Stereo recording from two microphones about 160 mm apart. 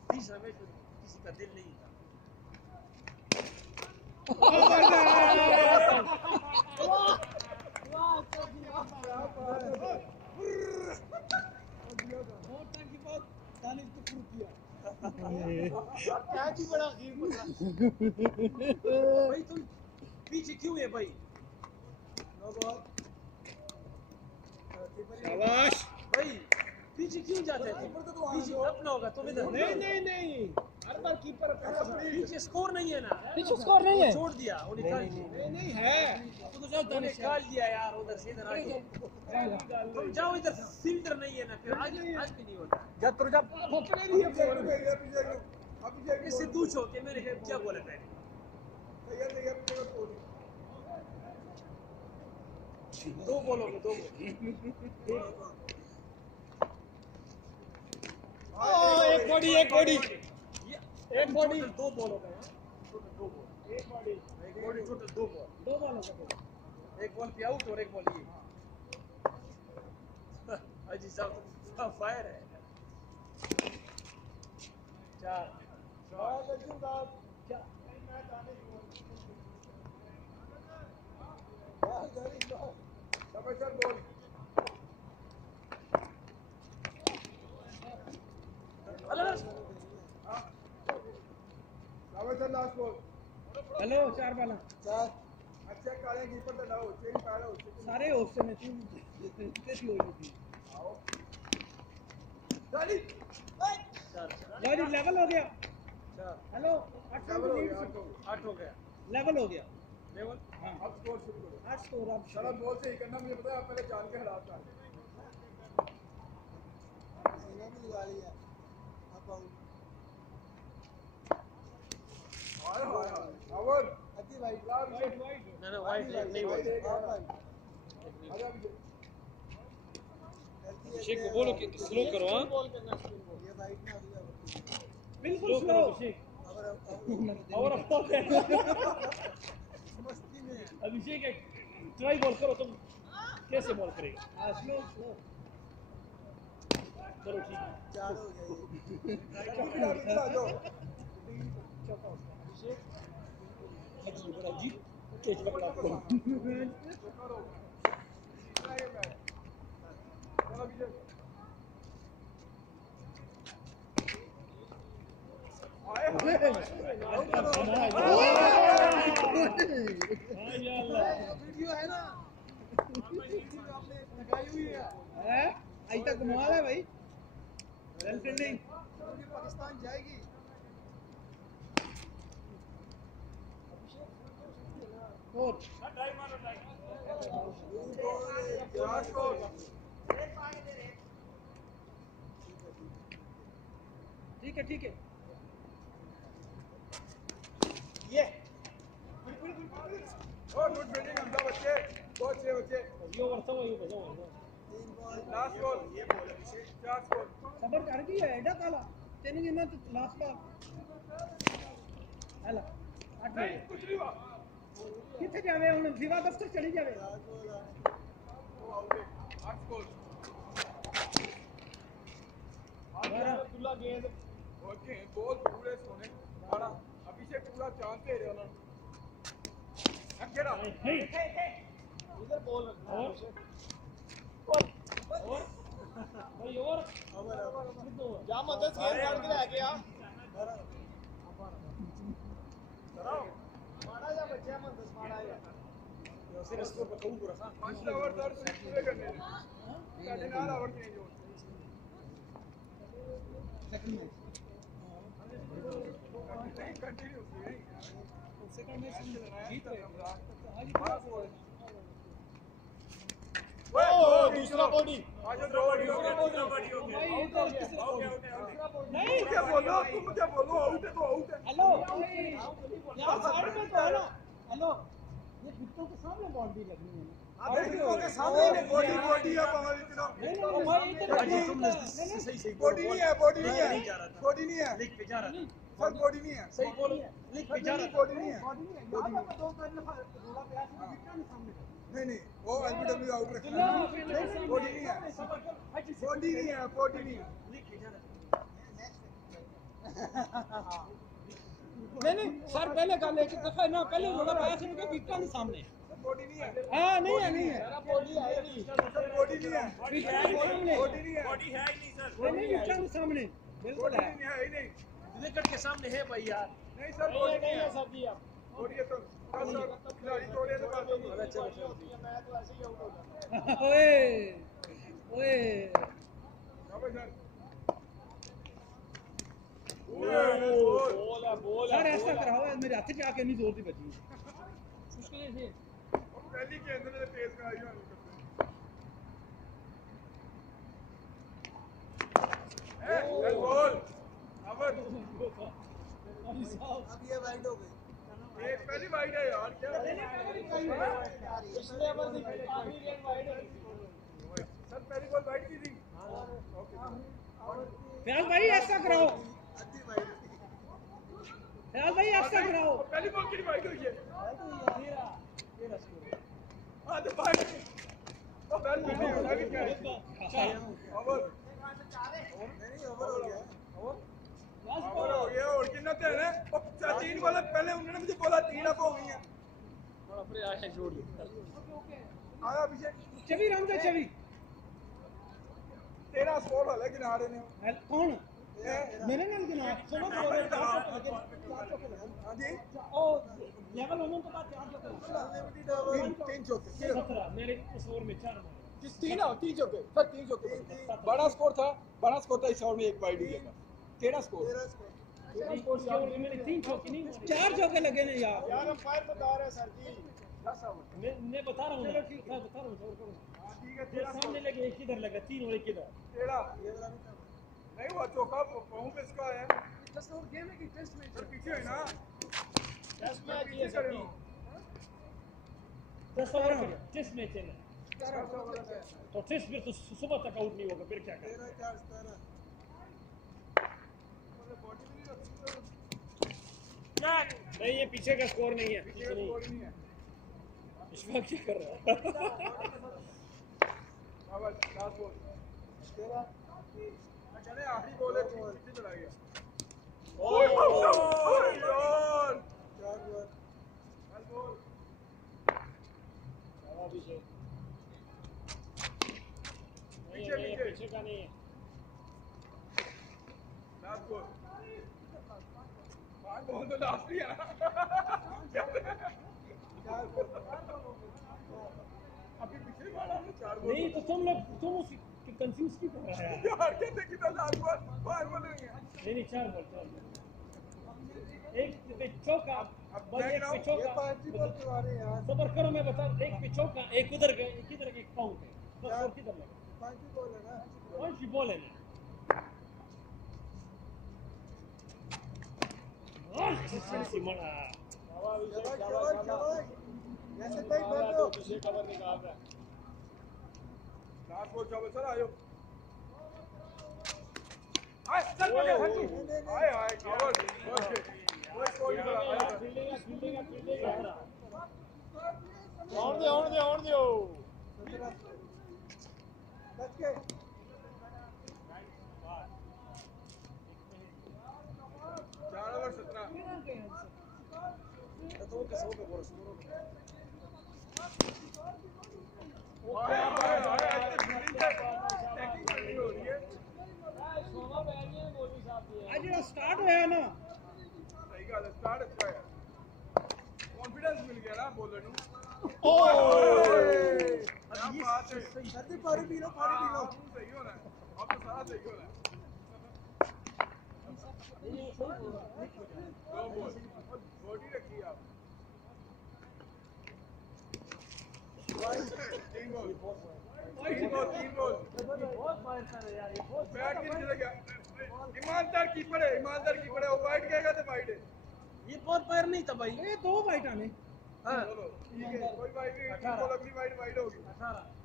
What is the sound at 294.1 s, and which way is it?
A man's voice, 20° left (ahead or behind).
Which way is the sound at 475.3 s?
15° right (ahead or behind).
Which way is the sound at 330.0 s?
15° left (ahead or behind).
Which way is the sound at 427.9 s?
60° right (ahead or behind).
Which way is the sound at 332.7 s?
55° right (ahead or behind).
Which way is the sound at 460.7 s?
45° left (ahead or behind).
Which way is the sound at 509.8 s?
25° left (ahead or behind).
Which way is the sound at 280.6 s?
15° right (ahead or behind).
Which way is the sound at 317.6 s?
45° left (ahead or behind).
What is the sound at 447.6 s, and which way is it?
Speech, 15° left (ahead or behind).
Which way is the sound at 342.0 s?
25° left (ahead or behind).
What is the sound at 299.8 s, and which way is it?
A man's voice, 20° left (ahead or behind).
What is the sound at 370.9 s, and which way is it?
Speech, 15° left (ahead or behind).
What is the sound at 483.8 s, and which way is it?
Speech, 25° left (ahead or behind).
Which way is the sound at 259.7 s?
10° right (ahead or behind).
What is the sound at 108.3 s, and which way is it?
Speech, 15° left (ahead or behind).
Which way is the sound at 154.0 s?
20° right (ahead or behind).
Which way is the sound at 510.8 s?
50° left (ahead or behind).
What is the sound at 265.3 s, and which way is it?
A man's voice, 20° left (ahead or behind).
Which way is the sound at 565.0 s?
20° left (ahead or behind).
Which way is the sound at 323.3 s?
55° right (ahead or behind).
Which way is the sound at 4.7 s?
60° right (ahead or behind).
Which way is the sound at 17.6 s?
60° right (ahead or behind).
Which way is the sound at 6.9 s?
55° left (ahead or behind).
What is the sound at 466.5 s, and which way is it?
Speech, 10° left (ahead or behind).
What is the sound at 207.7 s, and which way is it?
Speech, 65° right (ahead or behind).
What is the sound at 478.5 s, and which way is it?
Speech, 60° left (ahead or behind).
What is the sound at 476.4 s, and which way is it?
Speech, 5° left (ahead or behind).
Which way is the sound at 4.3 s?
60° right (ahead or behind).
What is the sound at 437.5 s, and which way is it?
A man's voice, 55° left (ahead or behind).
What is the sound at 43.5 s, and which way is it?
Speech, 30° right (ahead or behind).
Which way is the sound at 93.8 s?
55° right (ahead or behind).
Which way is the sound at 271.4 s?
40° right (ahead or behind).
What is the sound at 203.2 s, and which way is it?
Speech, 20° right (ahead or behind).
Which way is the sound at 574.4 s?
15° left (ahead or behind).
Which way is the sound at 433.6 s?
10° right (ahead or behind).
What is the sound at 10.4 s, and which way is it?
Crow, 20° left (ahead or behind).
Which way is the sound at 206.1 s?
10° right (ahead or behind).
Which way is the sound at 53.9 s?
55° right (ahead or behind).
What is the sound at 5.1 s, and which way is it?
Gargling, 45° right (ahead or behind).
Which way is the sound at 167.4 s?
25° left (ahead or behind).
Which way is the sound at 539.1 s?
60° right (ahead or behind).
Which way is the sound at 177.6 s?
55° right (ahead or behind).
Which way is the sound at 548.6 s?
30° left (ahead or behind).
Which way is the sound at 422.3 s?
10° right (ahead or behind).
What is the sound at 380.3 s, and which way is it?
Speech, 10° left (ahead or behind).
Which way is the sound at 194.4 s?
60° right (ahead or behind).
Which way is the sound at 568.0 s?
10° left (ahead or behind).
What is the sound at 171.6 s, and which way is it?
Speech, 20° left (ahead or behind).